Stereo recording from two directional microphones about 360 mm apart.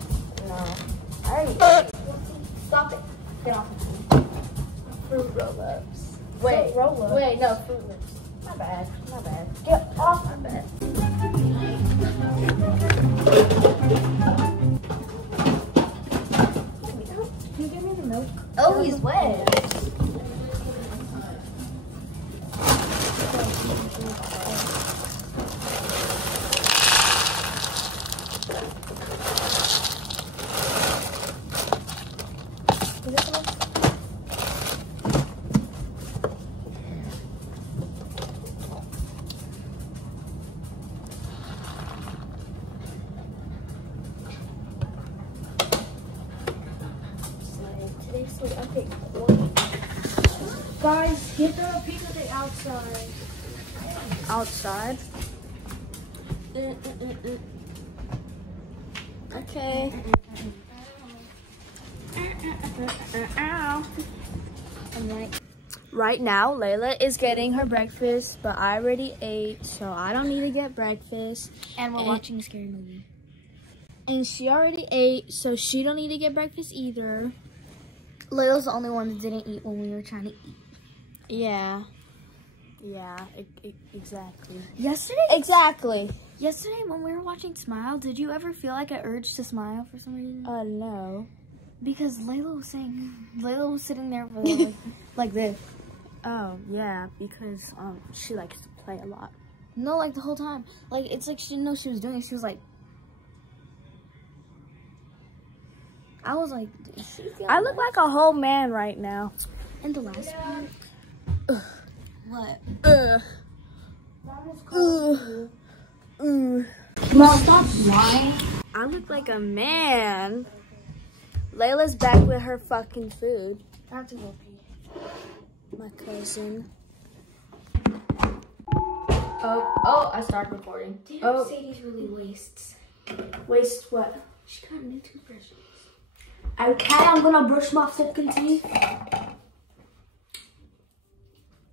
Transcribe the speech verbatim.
No. I already ate it. Stop it. Get off of me. Fruit Roll-Ups. Wait. Roll-Ups. Wait, no, Fruit Loops. My bad. My bad. Get off. My bad. Can you give me the milk? Oh, he's wet. Okay, guys, get a peek at the outside. Outside? Uh, uh, uh, uh. Okay. I'm like, right now, Layla is getting her breakfast, but I already ate, so I don't need to get breakfast. And we're and watching a scary movie. And she already ate, so she don't need to get breakfast either. Layla's the only one that didn't eat when we were trying to eat. Yeah. Yeah, it, it, exactly. Yesterday? Exactly. Yesterday when we were watching Smile, did you ever feel like an urge to smile for some reason? Uh, no. Because Layla was saying, Layla was sitting there with, like, like this. Oh, yeah, because um she likes to play a lot. No, like the whole time. Like, it's like she didn't know she was doing it. She was like, I was like, she I look like a whole man right now. And the last part. Ugh. What? Ugh. Ugh. Ugh. Mom, stop lying. I look like a man. Layla's back with her fucking food. I have to go pee. My cousin. Oh, oh, I started recording. Damn, oh. Sadie's really wastes. Waste what? She got new toothbrushes. Okay, I'm gonna brush my fucking teeth.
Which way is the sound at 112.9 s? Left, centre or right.
Centre.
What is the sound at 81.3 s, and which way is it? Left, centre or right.
A woman's voice, centre.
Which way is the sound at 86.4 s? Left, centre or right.
Centre.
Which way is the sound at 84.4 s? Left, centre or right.
Centre.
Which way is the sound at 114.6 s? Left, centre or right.
Centre.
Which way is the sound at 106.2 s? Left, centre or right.
Centre.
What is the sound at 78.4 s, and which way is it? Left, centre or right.
A woman's voice, centre.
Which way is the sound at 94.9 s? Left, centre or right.
Centre.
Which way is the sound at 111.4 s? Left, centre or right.
Centre.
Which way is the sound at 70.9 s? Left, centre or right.
Centre.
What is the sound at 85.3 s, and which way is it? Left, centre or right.
A woman's voice, centre.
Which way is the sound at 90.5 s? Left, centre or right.
Centre.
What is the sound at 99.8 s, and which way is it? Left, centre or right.
A woman's voice, centre.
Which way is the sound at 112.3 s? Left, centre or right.
Centre.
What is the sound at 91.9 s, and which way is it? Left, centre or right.
A woman's voice, centre.